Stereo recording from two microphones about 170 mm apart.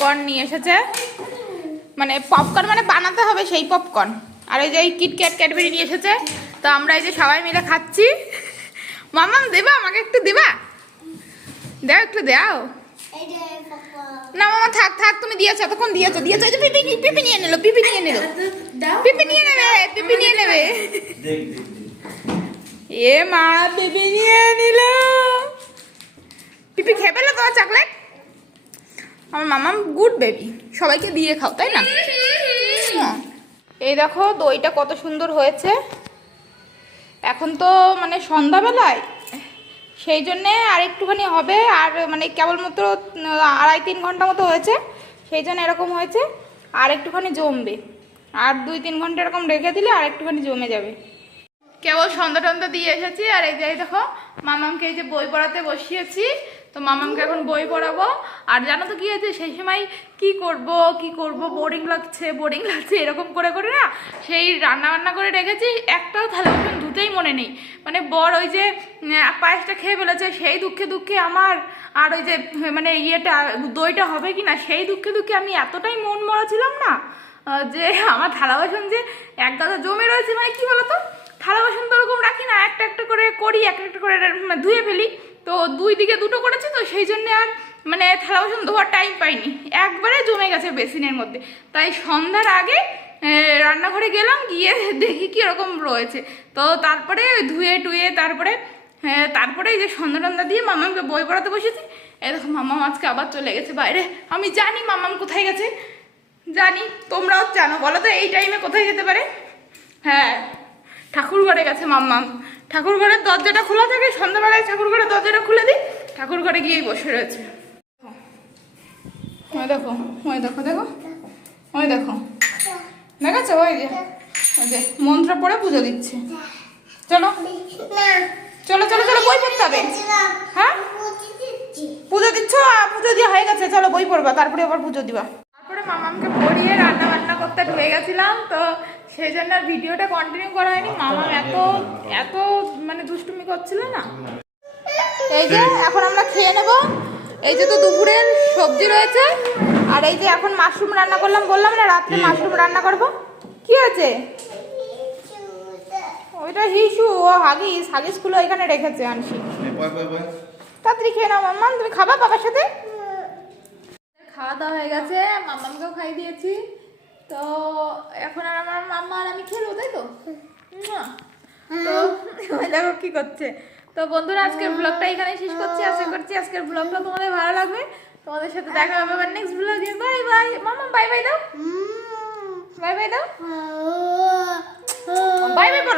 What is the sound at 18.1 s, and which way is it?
A woman's voice, 70° right (ahead or behind).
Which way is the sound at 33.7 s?
10° right (ahead or behind).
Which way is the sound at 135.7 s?
15° right (ahead or behind).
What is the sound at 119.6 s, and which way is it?
A woman's voice, 5° right (ahead or behind).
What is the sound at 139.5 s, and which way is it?
A woman's voice, 15° right (ahead or behind).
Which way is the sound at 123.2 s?
Centre (ahead or behind).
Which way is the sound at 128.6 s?
5° right (ahead or behind).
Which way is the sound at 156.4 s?
15° right (ahead or behind).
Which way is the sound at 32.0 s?
70° right (ahead or behind).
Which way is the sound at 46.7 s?
10° left (ahead or behind).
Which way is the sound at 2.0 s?
5° right (ahead or behind).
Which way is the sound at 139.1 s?
15° right (ahead or behind).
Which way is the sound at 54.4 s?
15° left (ahead or behind).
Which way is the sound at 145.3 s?
20° right (ahead or behind).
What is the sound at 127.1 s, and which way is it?
A woman's voice, 10° right (ahead or behind).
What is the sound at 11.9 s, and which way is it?
A woman's voice, 5° right (ahead or behind).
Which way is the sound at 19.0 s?
5° right (ahead or behind).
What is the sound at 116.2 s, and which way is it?
A woman's voice, 10° right (ahead or behind).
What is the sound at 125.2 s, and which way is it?
A woman's voice, 5° right (ahead or behind).